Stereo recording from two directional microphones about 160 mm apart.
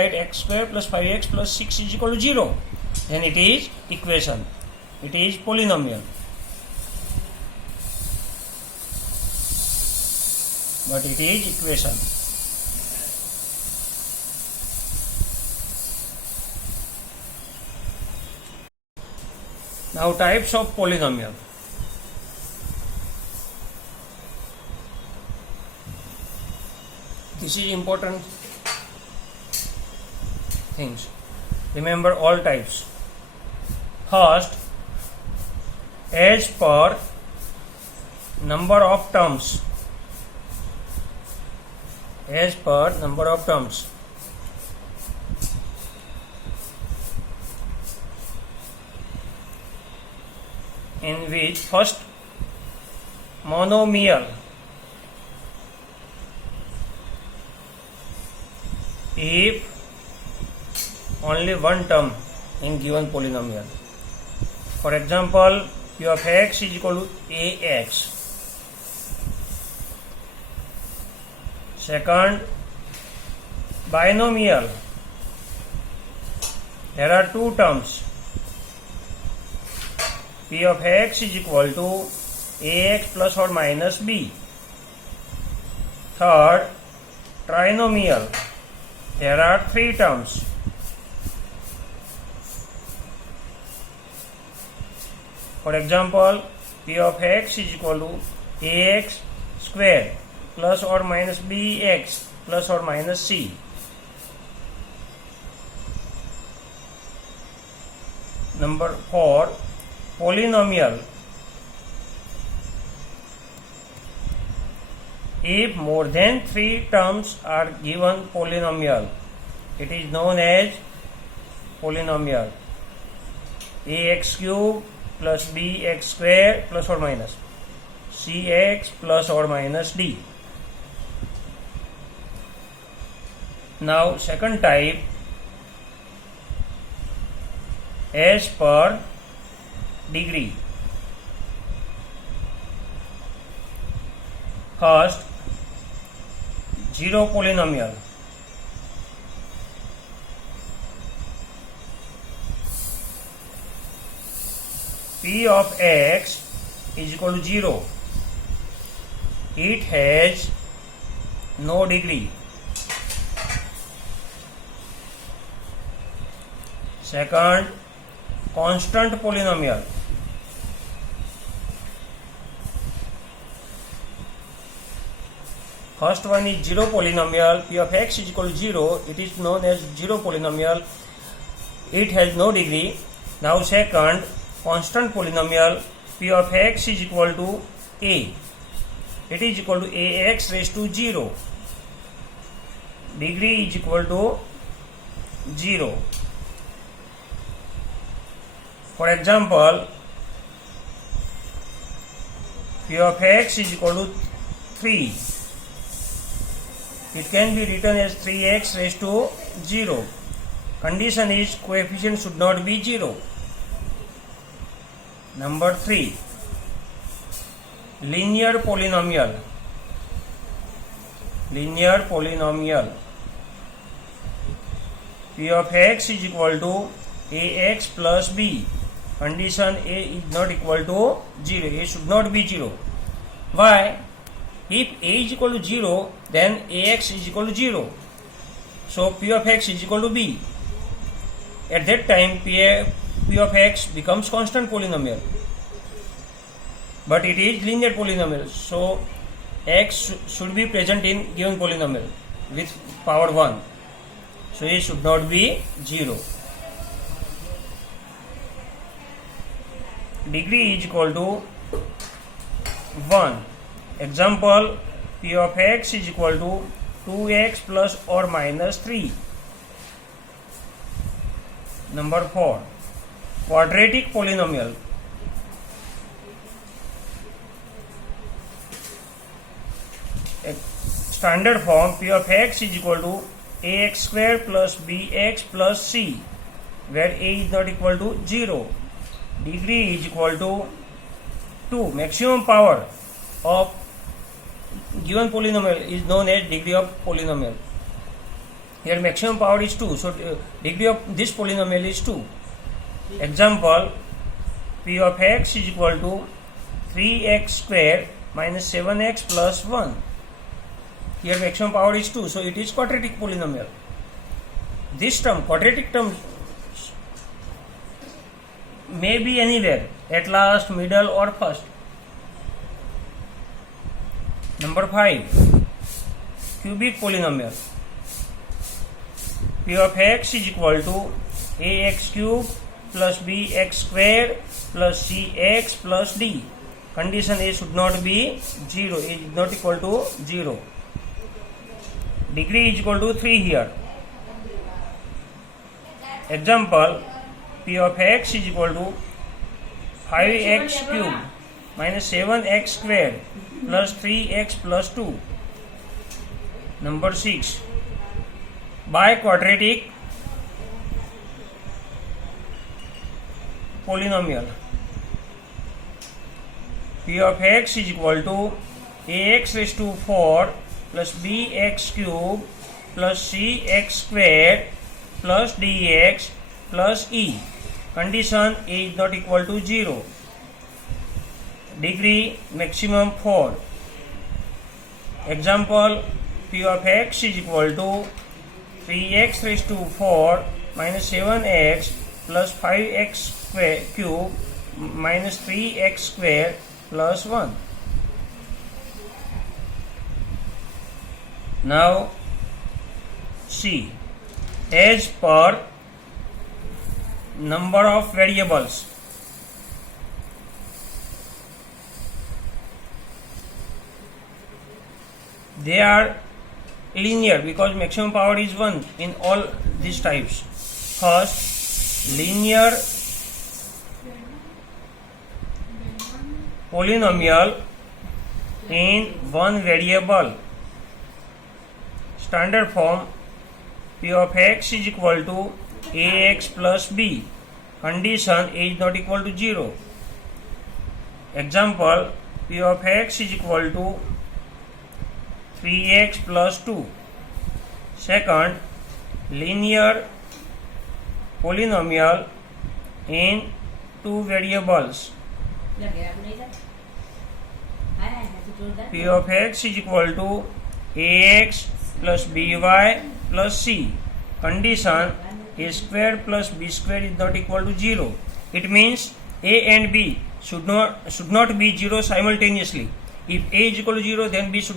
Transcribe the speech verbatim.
x square plus five x plus six is equal to zero, then it is equation, it is polynomial. But it is equation. Now types of polynomial. This is important things. Remember all types. First, as per number of terms. As per number of terms. In which first monomial if only one term in given polynomial. For example, p of x is equal to ax. Second, binomial. There are two terms. P of x is equal to ax plus or minus b. Third, trinomial. There are three terms. For example, p of x is equal to ax square plus or minus bx plus or minus c. Number four, polynomial if more than three terms are given polynomial, it is known as polynomial. Ax cube plus bx square plus or minus cx plus or minus d. Now second type, as per degree. First, zero polynomial. P of x is equal to zero. It has no degree. Second, constant polynomial. First one is zero polynomial. P of x is equal to zero. It is known as zero polynomial. It has no degree. Now second, constant polynomial. P of x is equal to a. It is equal to ax raised to zero. Degree is equal to zero. For example, P of x is equal to three. It can be written as three x raised to zero. Condition is coefficient should not be zero. Number three, linear polynomial. Linear polynomial. P of x is equal to ax plus b. Condition a is not equal to zero. A should not be zero. Why? If a is equal to zero, then ax is equal to zero. So p of x is equal to b. At that time, p, p of x becomes constant polynomial. But it is linear polynomial. So x should be present in given polynomial with power one. So A should not be zero. Degree is equal to one. Example, P of x is equal to two x plus or minus three. Number four. Quadratic polynomial. Standard form, P of x is equal to ax square plus bx plus c, where a is not equal to zero. Degree is equal to two. Maximum power of given polynomial is known as degree of polynomial. Here maximum power is two, so uh, degree of this polynomial is two. Example, P of x is equal to three x square minus seven x plus one. Here maximum power is two, so it is quadratic polynomial. This term, quadratic term, may be anywhere, at last, middle or first. Number five. Cubic polynomial. P of x is equal to ax cube plus bx square plus cx plus d. Condition A should not be zero. A is not equal to zero. Degree is equal to three here. Example, P of x is equal to five x cube minus seven x square plus three x plus two. Number six. Biquadratic polynomial. P of x is equal to ax raised to four plus bx cube plus cx square plus dx plus e. Condition A is not equal to zero. Degree maximum four. Example, P of x is equal to three x raised to four minus seven x plus five x square cube minus three x square plus one. Now C. As per number of variables. They are linear because maximum power is one in all these types. First, linear polynomial in one variable. Standard form, P of x is equal to ax plus b. Condition A is not equal to zero. Example, P of x is equal to three x plus two. Second, linear polynomial in two variables. P of x is equal to ax plus by plus c. Condition a square plus b square is not equal to zero. It means a and b should not should not be zero simultaneously. If a is equal to zero, then b should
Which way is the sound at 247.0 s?
20° left (ahead or behind).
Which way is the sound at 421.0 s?
5° left (ahead or behind).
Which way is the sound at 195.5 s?
15° left (ahead or behind).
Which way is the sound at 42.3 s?
20° left (ahead or behind).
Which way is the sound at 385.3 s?
15° left (ahead or behind).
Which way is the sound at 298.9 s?
20° left (ahead or behind).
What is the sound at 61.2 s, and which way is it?
Speech, 10° left (ahead or behind).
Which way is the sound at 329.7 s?
10° left (ahead or behind).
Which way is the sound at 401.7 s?
15° left (ahead or behind).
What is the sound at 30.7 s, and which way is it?
Speech, 20° left (ahead or behind).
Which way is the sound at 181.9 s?
25° left (ahead or behind).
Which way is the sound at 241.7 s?
25° left (ahead or behind).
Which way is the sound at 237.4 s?
20° left (ahead or behind).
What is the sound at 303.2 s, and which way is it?
A man's voice, 15° left (ahead or behind).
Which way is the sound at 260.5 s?
15° left (ahead or behind).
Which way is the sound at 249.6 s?
30° left (ahead or behind).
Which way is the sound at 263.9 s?
15° left (ahead or behind).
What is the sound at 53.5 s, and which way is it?
Speech, 10° left (ahead or behind).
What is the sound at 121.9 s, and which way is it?
Speech, 10° left (ahead or behind).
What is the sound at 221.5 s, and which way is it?
Speech, 15° left (ahead or behind).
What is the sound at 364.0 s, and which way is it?
Speech, 10° left (ahead or behind).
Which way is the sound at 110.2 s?
10° left (ahead or behind).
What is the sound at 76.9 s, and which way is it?
Speech, 10° left (ahead or behind).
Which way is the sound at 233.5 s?
30° left (ahead or behind).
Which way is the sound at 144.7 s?
10° left (ahead or behind).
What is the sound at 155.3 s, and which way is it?
Speech, 15° left (ahead or behind).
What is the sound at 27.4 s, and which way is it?
Speech, 25° left (ahead or behind).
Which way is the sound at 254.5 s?
25° left (ahead or behind).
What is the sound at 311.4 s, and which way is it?
Speech, 20° left (ahead or behind).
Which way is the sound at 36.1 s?
10° left (ahead or behind).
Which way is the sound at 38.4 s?
10° left (ahead or behind).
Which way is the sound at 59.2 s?
10° left (ahead or behind).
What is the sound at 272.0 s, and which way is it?
Speech, 10° left (ahead or behind).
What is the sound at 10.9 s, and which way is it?
Speech, 25° left (ahead or behind).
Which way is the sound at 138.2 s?
10° left (ahead or behind).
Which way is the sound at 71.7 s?
10° left (ahead or behind).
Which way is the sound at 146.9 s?
15° left (ahead or behind).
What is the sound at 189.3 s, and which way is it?
Speech, 20° left (ahead or behind).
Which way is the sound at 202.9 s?
15° left (ahead or behind).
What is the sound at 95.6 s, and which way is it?
Speech, 10° left (ahead or behind).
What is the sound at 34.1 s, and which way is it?
Speech, 10° left (ahead or behind).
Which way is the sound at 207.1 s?
20° left (ahead or behind).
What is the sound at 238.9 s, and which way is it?
Speech, 25° left (ahead or behind).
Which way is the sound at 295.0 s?
25° left (ahead or behind).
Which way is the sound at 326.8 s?
15° left (ahead or behind).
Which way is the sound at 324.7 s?
15° left (ahead or behind).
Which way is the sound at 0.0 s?
30° left (ahead or behind).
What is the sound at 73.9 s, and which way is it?
Speech, 10° left (ahead or behind).